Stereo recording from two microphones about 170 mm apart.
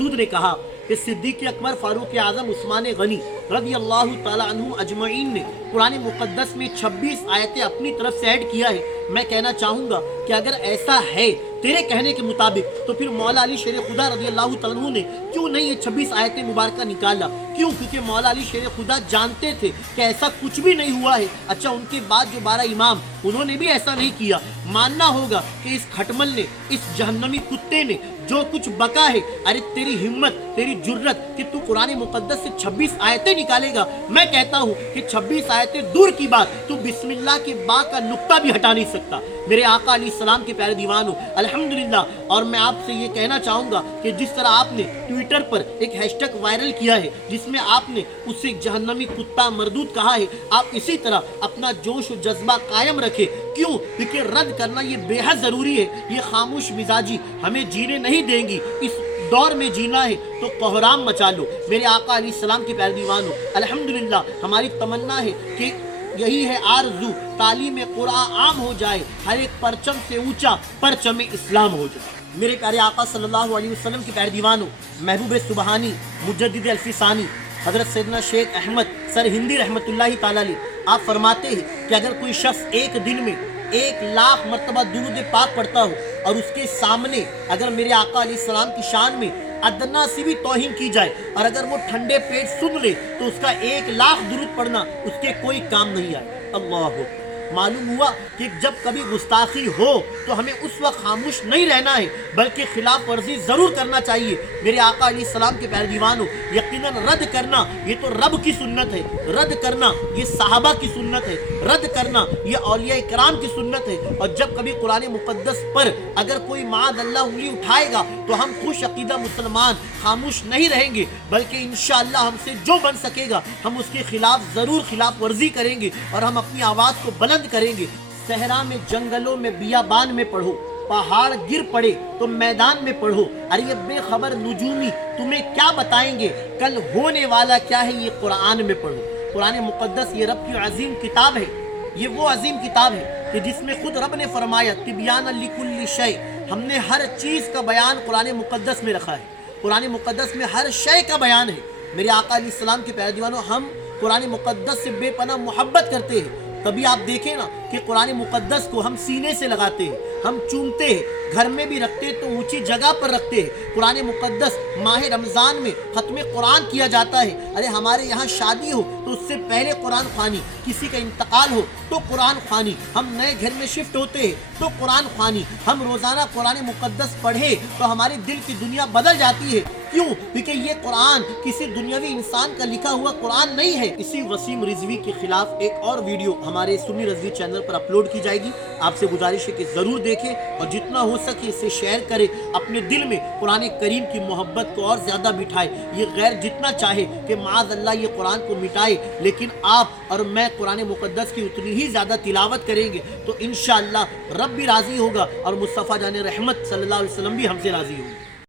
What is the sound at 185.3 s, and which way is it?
Speech, 25° left (ahead or behind).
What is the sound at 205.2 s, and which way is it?
Speech, 25° left (ahead or behind).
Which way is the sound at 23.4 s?
35° left (ahead or behind).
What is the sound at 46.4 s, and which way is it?
A man's voice, 35° left (ahead or behind).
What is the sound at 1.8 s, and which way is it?
A man's voice, 35° left (ahead or behind).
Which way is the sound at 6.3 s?
35° left (ahead or behind).